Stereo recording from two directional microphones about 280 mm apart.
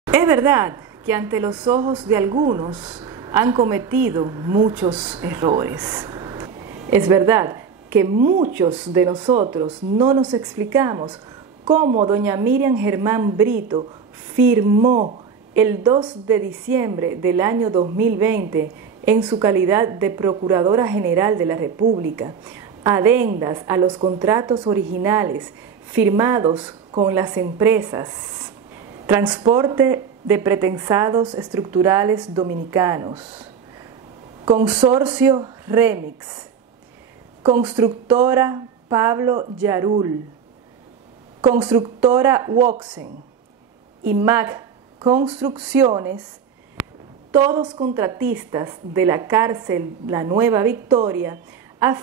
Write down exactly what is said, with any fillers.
Es verdad que ante los ojos de algunos han cometido muchos errores. Es verdad que muchos de nosotros no nos explicamos cómo doña Miriam Germán Brito firmó el dos de diciembre del año dos mil veinte en su calidad de Procuradora General de la República, adendas a los contratos originales firmados con las empresas Transporte de Pretensados Estructurales Dominicanos, Consorcio Remix, Constructora Pablo Yarul, Constructora Woxen y M A C Construcciones, todos contratistas de la cárcel La Nueva Victoria,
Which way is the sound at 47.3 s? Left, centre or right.
Centre.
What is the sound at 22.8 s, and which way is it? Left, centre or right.
A woman's voice, centre.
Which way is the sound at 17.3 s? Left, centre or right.
Centre.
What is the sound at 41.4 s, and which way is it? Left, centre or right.
A woman's voice, centre.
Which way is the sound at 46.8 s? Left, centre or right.
Centre.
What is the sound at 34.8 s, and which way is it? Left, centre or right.
A woman's voice, centre.